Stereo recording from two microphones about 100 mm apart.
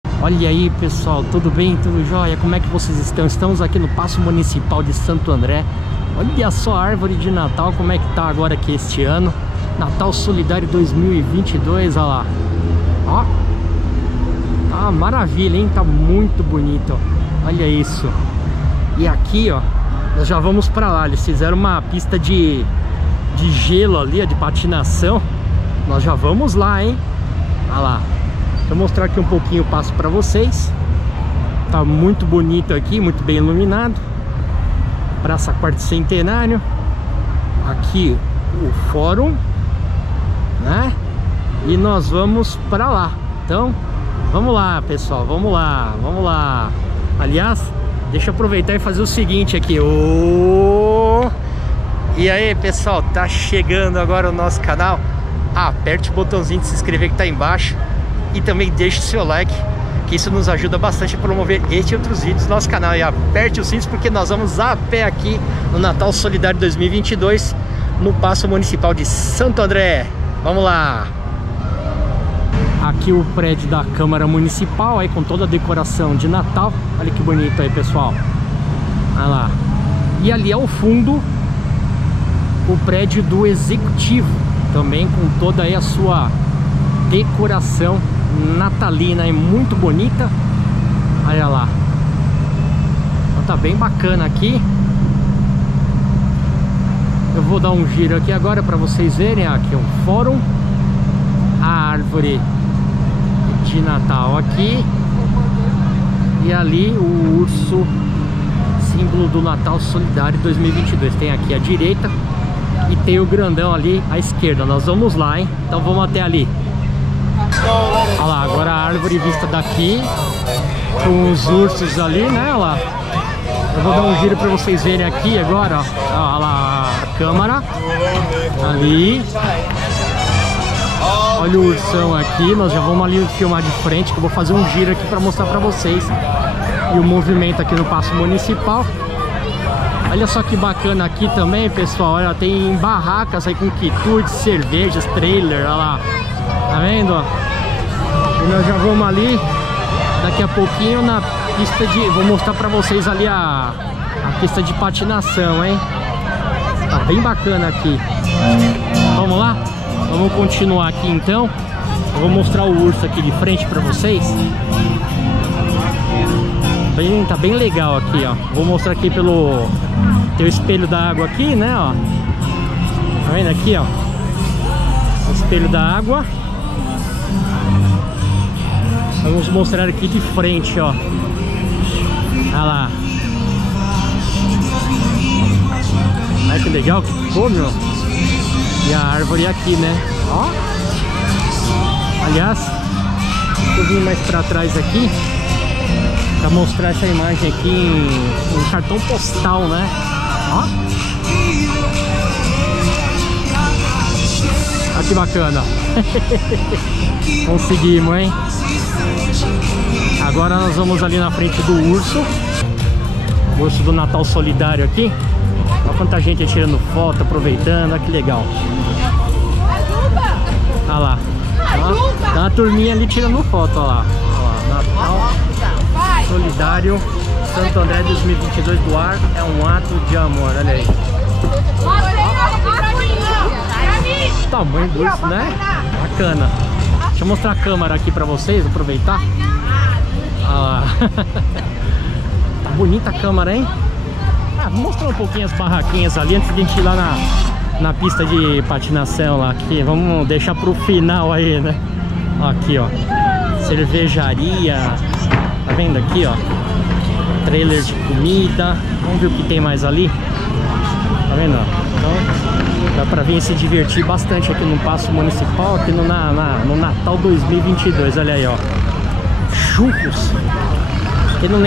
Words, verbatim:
Olha aí, pessoal, tudo bem? Tudo jóia? Como é que vocês estão? Estamos aqui no Paço Municipal de Santo André. Olha só a árvore de Natal, como é que tá agora aqui este ano. Natal Solidário dois mil e vinte e dois, olha lá. Ó, tá maravilha, hein? Tá muito bonito, ó. Olha isso. E aqui, ó, nós já vamos pra lá. Eles fizeram uma pista de, de gelo ali, ó, de patinação. Nós já vamos lá, hein? Olha lá. Vou mostrar aqui um pouquinho o passo para vocês. Tá muito bonito aqui, muito bem iluminado. Praça Quarto Centenário. Aqui o fórum, né? E nós vamos para lá. Então, vamos lá, pessoal, vamos lá, vamos lá. Aliás, deixa eu aproveitar e fazer o seguinte aqui. Oh! E aí, pessoal, tá chegando agora o nosso canal. Aperte o botãozinho de se inscrever que tá aí embaixo. E também deixe o seu like, que isso nos ajuda bastante a promover este e outros vídeos no nosso canal. E aperte os sinos, porque nós vamos a pé aqui no Natal Solidário dois mil e vinte e dois, no Paço Municipal de Santo André. Vamos lá! Aqui o prédio da Câmara Municipal, aí com toda a decoração de Natal. Olha que bonito aí, pessoal. Olha lá. E ali ao fundo, o prédio do Executivo, também com toda aí a sua decoração natalina e muito bonita. Olha lá, então tá bem bacana aqui. Eu vou dar um giro aqui agora para vocês verem. Aqui um fórum, a árvore de Natal aqui, e ali o urso, símbolo do Natal Solidário dois mil e vinte e dois. Tem aqui à direita e tem o grandão ali à esquerda. Nós vamos lá, hein? Então vamos até ali. Olha lá, agora a árvore vista daqui, com os ursos ali, né? Olha lá. Eu vou dar um giro para vocês verem aqui agora, ó. Olha lá a câmara ali. Olha o ursão aqui. Nós já vamos ali filmar de frente, que eu vou fazer um giro aqui para mostrar para vocês. E o movimento aqui no Paço Municipal. Olha só que bacana aqui também, pessoal. Olha, tem barracas aí com quitutes, cervejas, trailer, olha lá. Tá vendo? E nós já vamos ali daqui a pouquinho na pista de... Vou mostrar pra vocês ali a, a pista de patinação, hein? Tá bem bacana aqui. Vamos lá? Vamos continuar aqui então. Eu vou mostrar o urso aqui de frente pra vocês. Bem, tá bem legal aqui, ó. Vou mostrar aqui pelo... Tem o espelho da água aqui, né, ó. Tá vendo aqui, ó? O espelho da água. Vamos mostrar aqui de frente, ó. Olha lá. Olha que legal que ficou, meu. E a árvore aqui, né? Ó. Aliás, deixa eu vir mais pra trás aqui pra mostrar essa imagem aqui em, em cartão postal, né? Ó. Olha que bacana. Conseguimos, hein? Agora nós vamos ali na frente do urso. O urso do Natal Solidário aqui. Olha quanta gente tirando foto, aproveitando. Olha que legal. Olha lá. Olha, tá uma turminha ali tirando foto, olha lá. Olha lá. Natal Solidário Santo André dois mil e vinte e dois, do ar é um ato de amor. Olha aí. O tamanho do urso, né? Bacana. Deixa eu mostrar a câmera aqui pra vocês, aproveitar. Ah, tá bonita a câmera, hein? Ah, vou mostrar um pouquinho as barraquinhas ali antes de a gente ir lá na, na pista de patinação lá aqui. Vamos deixar pro final aí, né? Aqui, ó. Cervejaria. Tá vendo aqui, ó? Trailer de comida. Vamos ver o que tem mais ali. Tá vendo? Então, dá pra vir se divertir bastante aqui no Paço Municipal, aqui no, na, na, no Natal dois mil e vinte e dois. Olha aí, ó. Churros.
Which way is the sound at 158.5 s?
Centre (ahead or behind).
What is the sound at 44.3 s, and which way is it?
Speech, 25° right (ahead or behind).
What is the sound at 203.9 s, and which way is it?
Music, centre (ahead or behind).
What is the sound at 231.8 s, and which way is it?
Hubbub, centre (ahead or behind).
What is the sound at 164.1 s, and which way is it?
Speech, 25° right (ahead or behind).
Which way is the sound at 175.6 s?
25° right (ahead or behind).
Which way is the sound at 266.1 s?
30° right (ahead or behind).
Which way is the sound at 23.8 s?
25° right (ahead or behind).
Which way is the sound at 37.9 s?
45° left (ahead or behind).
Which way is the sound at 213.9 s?
30° right (ahead or behind).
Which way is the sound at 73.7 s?
25° right (ahead or behind).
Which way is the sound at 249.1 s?
30° right (ahead or behind).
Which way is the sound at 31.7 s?
30° right (ahead or behind).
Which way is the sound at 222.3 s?
20° right (ahead or behind).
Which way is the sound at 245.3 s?
30° right (ahead or behind).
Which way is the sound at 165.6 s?
20° right (ahead or behind).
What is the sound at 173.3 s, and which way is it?
Speech, 30° right (ahead or behind).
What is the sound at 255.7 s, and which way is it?
Speech, 25° right (ahead or behind).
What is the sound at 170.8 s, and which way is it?
Speech, 30° right (ahead or behind).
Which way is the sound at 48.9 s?
65° left (ahead or behind).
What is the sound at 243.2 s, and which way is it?
Speech, 30° right (ahead or behind).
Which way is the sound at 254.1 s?
30° right (ahead or behind).